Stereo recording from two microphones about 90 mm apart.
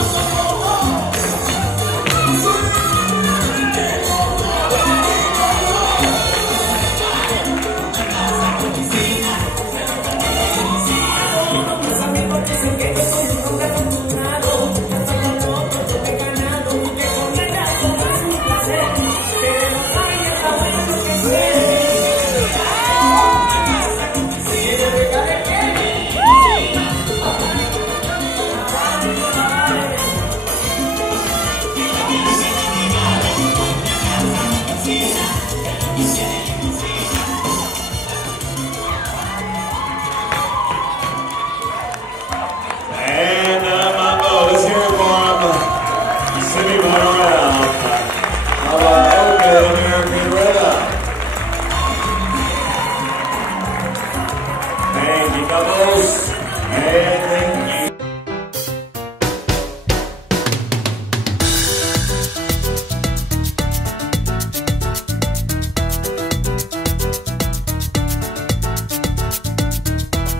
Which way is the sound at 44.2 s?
10° right (ahead or behind).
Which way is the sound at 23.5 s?
25° right (ahead or behind).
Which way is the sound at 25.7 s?
20° left (ahead or behind).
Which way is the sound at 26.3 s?
50° right (ahead or behind).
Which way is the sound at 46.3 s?
20° right (ahead or behind).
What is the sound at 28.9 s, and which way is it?
Music, 25° right (ahead or behind).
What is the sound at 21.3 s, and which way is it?
Music, 25° right (ahead or behind).